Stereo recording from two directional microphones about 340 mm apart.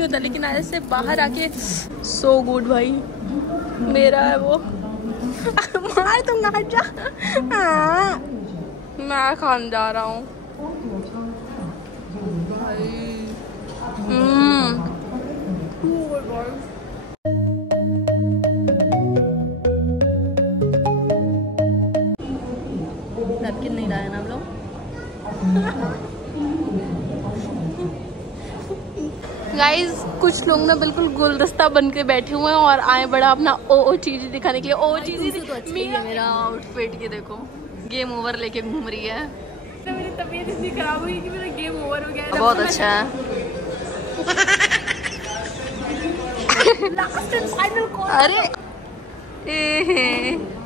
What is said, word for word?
लेकिन ऐसे बाहर आके सो गुड भाई, मेरा है वो। मार तुम हट जा। हाँ मैं खान जा रहा हूँ भाई। नैपकिन नहीं लाया ना हम लोग। गाइज कुछ लोग ना बिल्कुल गुलदस्ता बन के बैठे हुए हैं और आए बड़ा अपना ओ ओ चीज़ दिखाने के लिए। ओ चीज़ तो अच्छी है मेरा आउटफिट के देखो, गेम ओवर लेके घूम रही है। तो मेरी तबीयत इतनी खराब हुई कि मेरा गेम ओवर हो गया। बहुत अच्छा है। Last and final call. अरे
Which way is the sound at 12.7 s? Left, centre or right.
Right.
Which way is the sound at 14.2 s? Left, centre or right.
Centre.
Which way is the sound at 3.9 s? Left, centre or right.
Centre.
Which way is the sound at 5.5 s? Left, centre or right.
Centre.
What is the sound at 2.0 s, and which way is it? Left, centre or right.
A woman's voice, centre.